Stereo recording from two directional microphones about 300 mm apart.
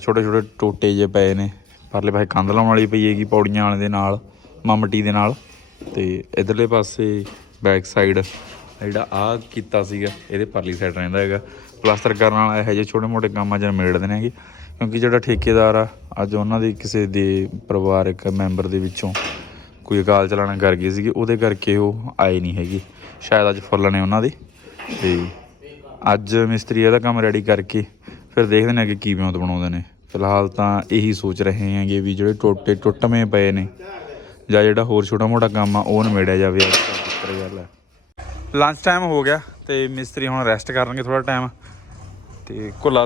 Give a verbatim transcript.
ਛੋਟੇ ਛੋਟੇ ਟੋਟੇ ਜਿਹੇ ਪਏ ਨੇ। ਪਰਲੇ ਪਾਸੇ ਕੰਧ ਲਾਉਣ ਵਾਲੀ ਪਈ ਹੈਗੀ ਪੌੜੀਆਂ ਵਾਲੇ ਦੇ ਨਾਲ, ਮਮਟੀ ਦੇ ਨਾਲ। ਅਤੇ ਇੱਧਰਲੇ ਪਾਸੇ ਬੈਕ ਸਾਈਡ ਜਿਹੜਾ ਆਹ ਕੀਤਾ ਸੀਗਾ ਇਹਦੇ ਪਰਲੀ ਸਾਈਡ ਰਹਿੰਦਾ ਹੈਗਾ। ਪਲਾਸਟਰ ਕਰਨ ਵਾਲਾ ਇਹੋ ਜਿਹੇ ਛੋਟੇ ਮੋਟੇ ਕੰਮਾਂ 'ਚ ਨਿਬੇੜਦੇ ਨੇ ਹੈਗੇ, ਕਿਉਂਕਿ ਜਿਹੜਾ ਠੇਕੇਦਾਰ ਆ ਅੱਜ ਉਹਨਾਂ ਦੇ ਕਿਸੇ ਦੇ ਪਰਿਵਾਰਕ ਮੈਂਬਰ ਦੇ ਵਿੱਚੋਂ ਕੋਈ ਅਕਾਲ ਚਲਾਣਾ ਕਰ ਗਏ ਸੀਗੇ, ਉਹਦੇ ਕਰਕੇ ਉਹ ਆਏ ਨਹੀਂ ਹੈਗੇ। ਸ਼ਾਇਦ ਅੱਜ ਫੁੱਲ ਨੇ ਉਹਨਾਂ ਦੇ। ਅਤੇ ਅੱਜ ਮਿਸਤਰੀ ਇਹਦਾ ਕੰਮ ਰੈਡੀ ਕਰਕੇ ਫਿਰ ਦੇਖਦੇ ਨੇ ਕਿ ਕੀ ਵਿਉਂਤ ਬਣਾਉਂਦੇ ਨੇ। ਫਿਲਹਾਲ ਤਾਂ ਇਹੀ ਸੋਚ ਰਹੇ ਹੈਗੇ ਵੀ ਜਿਹੜੇ ਟੋਟੇ ਟੁੱਟਵੇਂ ਪਏ ਨੇ ਜਾਂ ਜਿਹੜਾ ਹੋਰ ਛੋਟਾ ਮੋਟਾ ਕੰਮ ਆ ਉਹ ਨਿਬੇੜਿਆ ਜਾਵੇ। ਅੱਜ ਗੱਲ ਹੈ ਲੰਚ ਟਾਈਮ ਹੋ ਗਿਆ ਅਤੇ ਮਿਸਤਰੀ ਹੁਣ ਰੈਸਟ ਕਰਨਗੇ ਥੋੜ੍ਹਾ ਟਾਈਮ। ਅਤੇ ਕੁੱਲਾ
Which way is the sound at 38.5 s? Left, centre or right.
Centre.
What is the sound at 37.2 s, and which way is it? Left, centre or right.
Speech, centre.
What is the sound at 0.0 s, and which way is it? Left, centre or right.
Speech, centre.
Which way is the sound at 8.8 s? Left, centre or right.
Left.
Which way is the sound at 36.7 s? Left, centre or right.
Centre.